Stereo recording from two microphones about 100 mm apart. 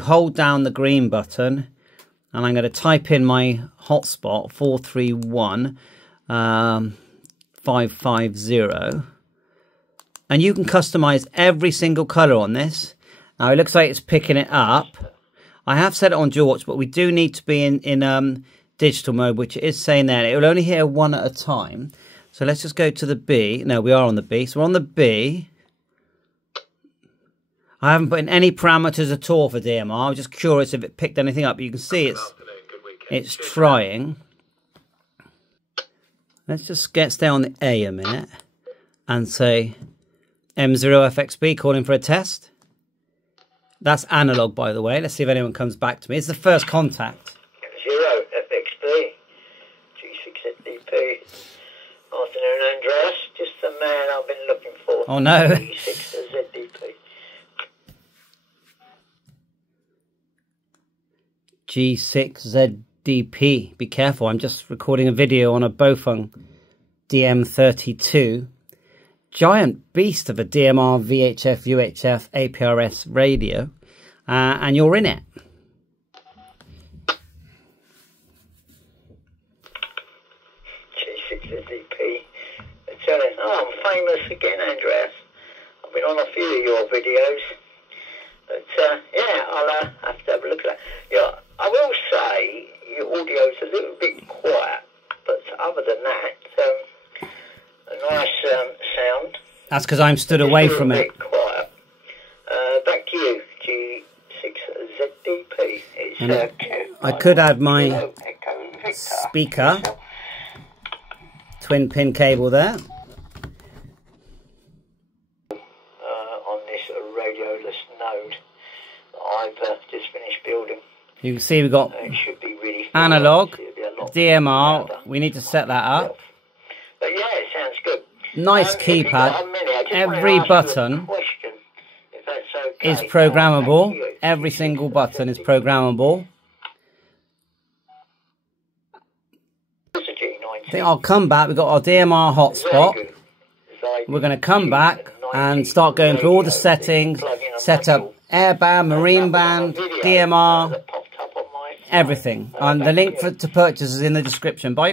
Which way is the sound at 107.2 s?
30° right (ahead or behind).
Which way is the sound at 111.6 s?
25° right (ahead or behind).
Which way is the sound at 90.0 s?
30° left (ahead or behind).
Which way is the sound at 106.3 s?
5° left (ahead or behind).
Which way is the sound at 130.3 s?
15° right (ahead or behind).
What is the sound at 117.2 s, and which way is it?
Radio, 15° left (ahead or behind).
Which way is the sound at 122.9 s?
15° right (ahead or behind).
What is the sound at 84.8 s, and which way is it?
Radio, 35° left (ahead or behind).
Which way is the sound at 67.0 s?
30° right (ahead or behind).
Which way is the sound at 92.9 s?
35° left (ahead or behind).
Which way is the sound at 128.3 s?
20° right (ahead or behind).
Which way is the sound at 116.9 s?
30° left (ahead or behind).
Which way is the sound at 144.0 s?
15° right (ahead or behind).